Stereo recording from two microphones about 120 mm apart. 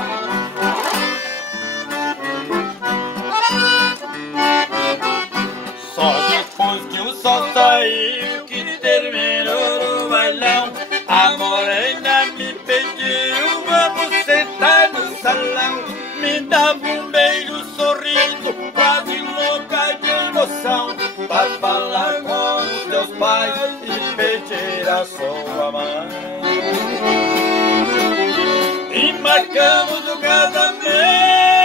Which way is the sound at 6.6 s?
30° left (ahead or behind).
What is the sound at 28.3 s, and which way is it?
Accordion, 50° right (ahead or behind).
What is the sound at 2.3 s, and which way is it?
Accordion, 25° right (ahead or behind).